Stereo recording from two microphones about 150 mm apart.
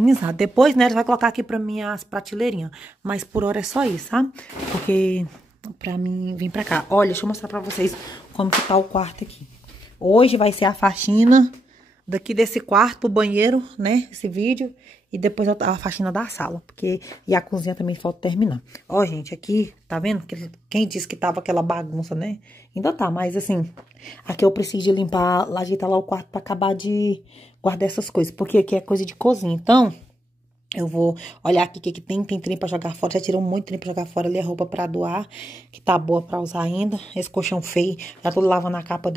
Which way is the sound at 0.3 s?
Centre (ahead or behind).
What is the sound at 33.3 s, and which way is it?
Speech, 35° right (ahead or behind).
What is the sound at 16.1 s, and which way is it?
Speech, 10° left (ahead or behind).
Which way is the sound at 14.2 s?
50° right (ahead or behind).